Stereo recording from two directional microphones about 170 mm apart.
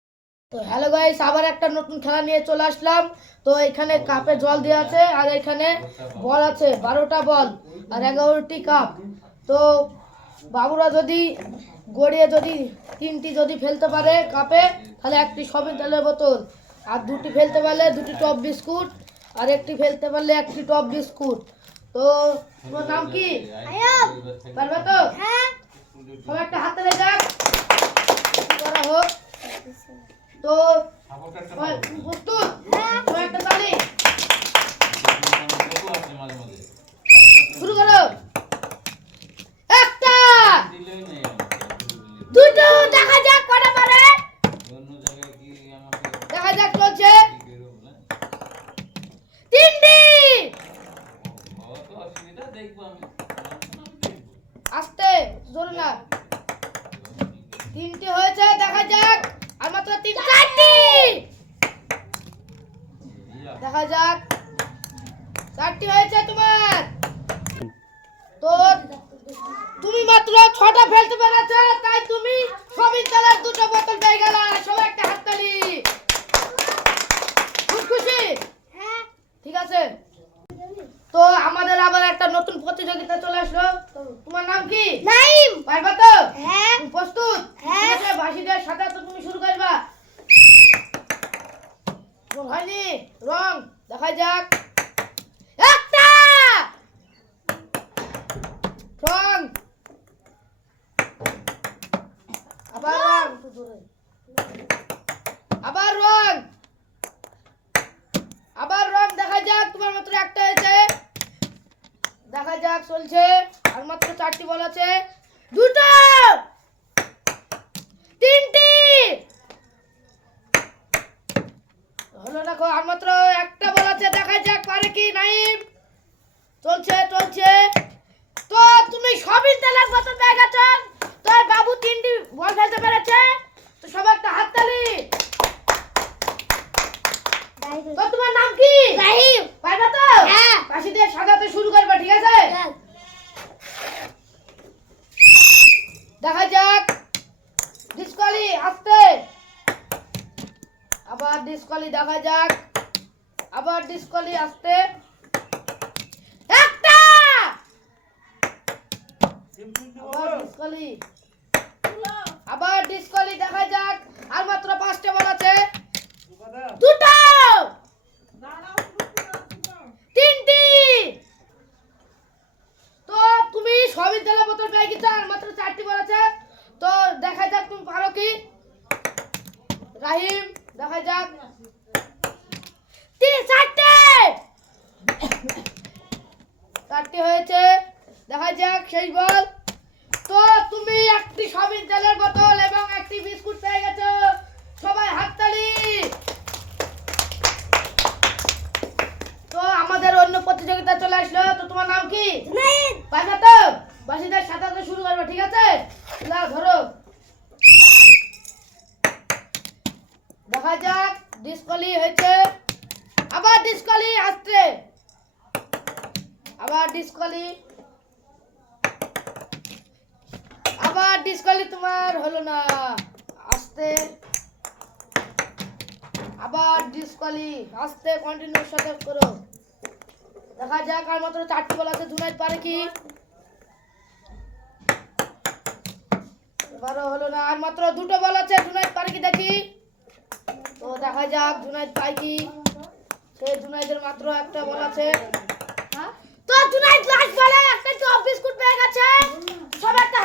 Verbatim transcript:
তো hello guys, আবার একটা নতুন খেলা নিয়ে চলে আসলাম। তো এখানে কাপে জল দেওয়া আছে আর এখানে বল আছে, বারোটা বল আর এগারোটি কাপ। তো বাবুরা যদি গড়িয়ে যদি তিনটি যদি ফেলতে পারে কাপে, তাহলে একটি সবিন তেলের বোতল, আর দুটি ফেলতে পারলে দুটি টপ বিস্কুট, আর একটি ফেলতে পারলে একটি টপ বিস্কুট। তো তোমার নাম কি? পারবে তো? সবাই একটা হাতে রেখে যাক, করা হোক। তো প্রস্তুত? সবাই একটা তালি, শুরু করো। একটা দুটো, দেখা যাক কটা পারে, দেখা যাক। চলছে তিনটি, আস্তে জোরে না, তিনটি হয়েছে, দেখা যাক। আর মাত্র তিন, চারটি, দেখা যাক। চারটি হয়েছে তোমার। তো তুমি মাত্র ছটা ফেলতে পেরেছ, তাই তুমি সবিন তেলের দুটো বোতল পেয়ে গেলা। সবাই একটা হাততালি। খুব খুশি? হ্যাঁ, ঠিক আছে। তো আমাদের আবার একটা নতুন প্রতিযোগিতা চলে আসলো। তোমার নাম কি? নাইম। পারবা তো? হ্যাঁ। প্রস্তুত? হ্যাঁ। বাঁশিটার সাথে তো তুমি শুরু করবা। হয়নি রং, দেখা যাক। একটা রং, আবার রং, আবার রং, আবার রং, দেখা যাক। তোমার মাত্র একটা হয়েছে, দেখা যাক। চলছে, আর মাত্র চারটি বল আছে। দুটো, তিনটি হলো, দেখো। আর মাত্র একটা বল আছে, দেখা যাক পারে কি নাইম। চলছে চলছে। তো তুমি সবিন তেলের বোতল পেয়ে গেছো। তো বাবু তিনটি বল ফেলতে পেরেছে। তো সবাই একটা হাততালি। তো তোমার নাম কি? রাহিম। পারবা তো? হ্যাঁ। পাশে দিয়ে সাজাতে শুরু করবা, ঠিক আছে? হ্যাঁ। দেখা যাক। ডিসকালি, আস্তে। আবার ডিসকালি, দেখা যাক। আবার ডিসকালি, আস্তে। একটা, আবার ডিসকালি, আবার ডিসকালি, দেখা যাক। আর মাত্র পাঁচটা বল আছে। দুটো, তিনটি। তো তুমি সবিন তেলের বোতল পেয়ে গেছো, আর মাত্র চারটি বল আছে। তো দেখা যাক তুমি পারো কি রাহিম, দেখা যাক। তিন, চারটে, চারটি হয়েছে, দেখা যাক। শেষ বল। তো তুমি একটি সবিন তেলের বোতল এবং একটি বিস্কুট পেয়ে গেছো। সবাই হাততালি। তো আমাদের অন্য প্রতিযোগিতা চলে আসলো। তো তোমার নাম কি? পারবা তো? বাসিদের সাঁতার শুরু করবে, ঠিক আছে? ধরো, দেখা যাক। ডিসকালি হয়েছে, আবার ডিসকালি, আসছে। আবার ডিসকালি, আবার ডিসকালি, তোমার হলো না, আসতে। আবার ডিসকালি, আসতে। কন্টিনিউ সাথে করো, দেখা যাক। আর মাত্র চারটি বল আছে। জুনাইদ পারে কি? এবারও হলো না। আর মাত্র দুটো বল আছে। জুনাইদ পারে কি দেখি? তো দেখা যাক জুনাইদ পায় কি। সে জুনাইদের মাত্র একটা বল আছে। তো জুনাইদ লাস্ট বলে একটা টপ বিস্কুট পেয়ে গেছে। সব একটা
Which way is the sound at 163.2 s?
20° left (ahead or behind).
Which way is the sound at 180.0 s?
20° left (ahead or behind).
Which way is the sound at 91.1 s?
Centre (ahead or behind).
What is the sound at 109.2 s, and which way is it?
Child singing, 20° left (ahead or behind).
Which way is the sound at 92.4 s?
20° left (ahead or behind).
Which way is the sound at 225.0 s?
30° right (ahead or behind).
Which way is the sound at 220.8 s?
20° left (ahead or behind).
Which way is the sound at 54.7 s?
25° left (ahead or behind).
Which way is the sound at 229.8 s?
90° right.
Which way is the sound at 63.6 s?
20° left (ahead or behind).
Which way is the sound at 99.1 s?
20° left (ahead or behind).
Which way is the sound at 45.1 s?
80° right.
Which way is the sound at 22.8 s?
20° left (ahead or behind).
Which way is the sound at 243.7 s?
15° left (ahead or behind).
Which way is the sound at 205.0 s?
20° left (ahead or behind).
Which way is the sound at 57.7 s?
20° left (ahead or behind).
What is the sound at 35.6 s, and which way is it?
Clapping, 10° left (ahead or behind).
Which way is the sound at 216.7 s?
20° left (ahead or behind).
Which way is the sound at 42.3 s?
20° left (ahead or behind).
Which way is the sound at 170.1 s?
20° left (ahead or behind).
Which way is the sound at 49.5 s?
20° left (ahead or behind).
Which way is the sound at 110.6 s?
25° left (ahead or behind).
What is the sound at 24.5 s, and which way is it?
Speech, 20° left (ahead or behind).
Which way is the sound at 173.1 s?
20° left (ahead or behind).